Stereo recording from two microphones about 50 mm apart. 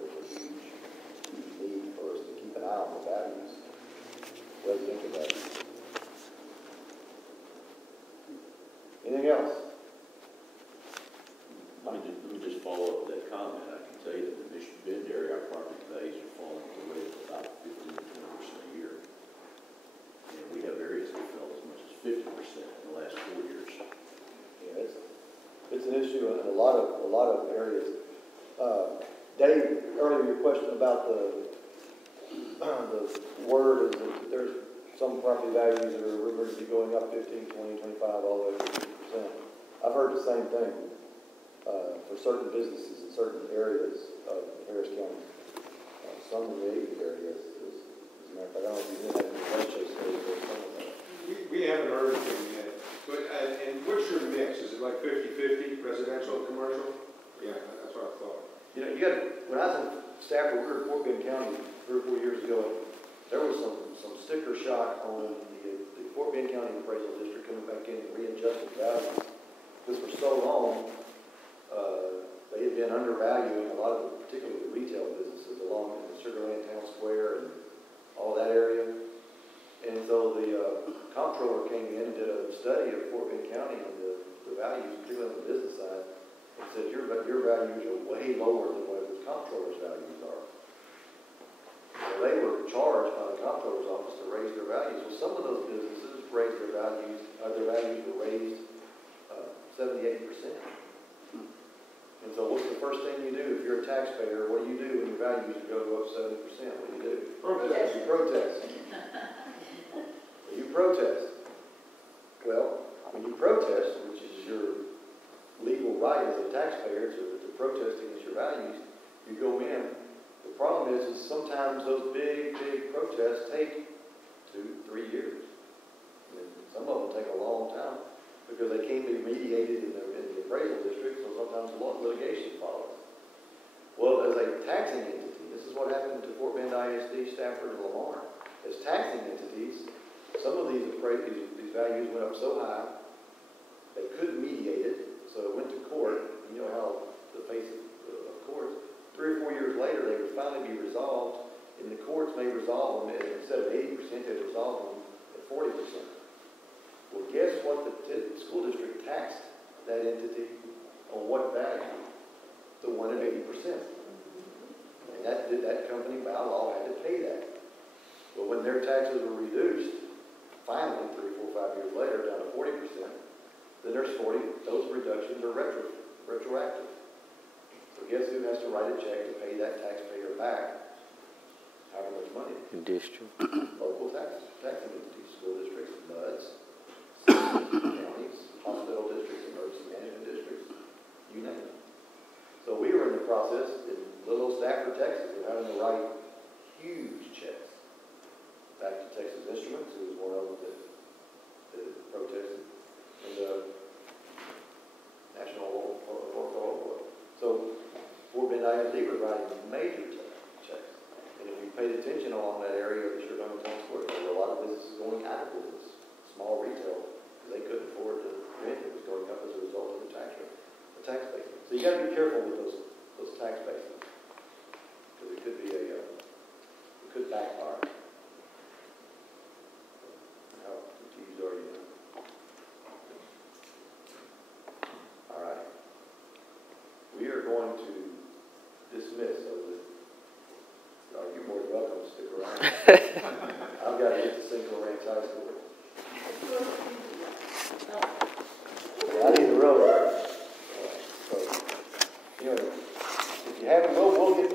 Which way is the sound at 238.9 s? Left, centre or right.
Right.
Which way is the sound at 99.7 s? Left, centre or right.
Centre.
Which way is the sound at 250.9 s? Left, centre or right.
Centre.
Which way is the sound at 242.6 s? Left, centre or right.
Right.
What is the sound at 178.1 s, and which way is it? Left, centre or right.
A man's voice, centre.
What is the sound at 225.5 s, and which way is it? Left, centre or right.
Speech, centre.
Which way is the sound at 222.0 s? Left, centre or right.
Centre.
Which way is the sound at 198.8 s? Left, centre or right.
Centre.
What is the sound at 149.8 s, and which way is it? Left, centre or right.
A man's voice, centre.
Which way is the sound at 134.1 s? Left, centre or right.
Centre.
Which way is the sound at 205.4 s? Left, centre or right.
Centre.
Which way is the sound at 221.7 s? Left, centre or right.
Right.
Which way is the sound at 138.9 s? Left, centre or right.
Right.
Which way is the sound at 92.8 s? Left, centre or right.
Centre.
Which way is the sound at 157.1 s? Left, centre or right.
Centre.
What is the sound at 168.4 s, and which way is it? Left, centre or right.
A man's voice, centre.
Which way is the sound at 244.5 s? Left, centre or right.
Centre.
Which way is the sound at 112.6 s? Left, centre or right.
Centre.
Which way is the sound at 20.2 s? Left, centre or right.
Centre.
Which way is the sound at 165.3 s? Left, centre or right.
Centre.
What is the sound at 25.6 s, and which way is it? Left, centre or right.
A man's voice, centre.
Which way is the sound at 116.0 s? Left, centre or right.
Right.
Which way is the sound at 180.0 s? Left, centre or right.
Centre.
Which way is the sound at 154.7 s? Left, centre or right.
Centre.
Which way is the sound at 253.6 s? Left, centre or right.
Centre.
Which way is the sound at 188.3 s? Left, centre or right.
Centre.